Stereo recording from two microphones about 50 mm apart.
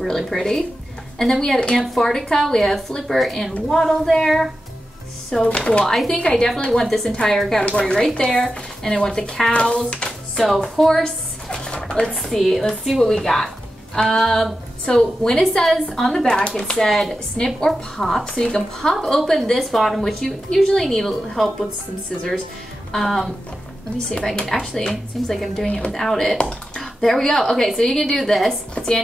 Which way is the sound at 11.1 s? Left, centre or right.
Centre.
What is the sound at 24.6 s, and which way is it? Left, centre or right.
A woman's voice, centre.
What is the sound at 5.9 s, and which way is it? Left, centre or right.
Speech, centre.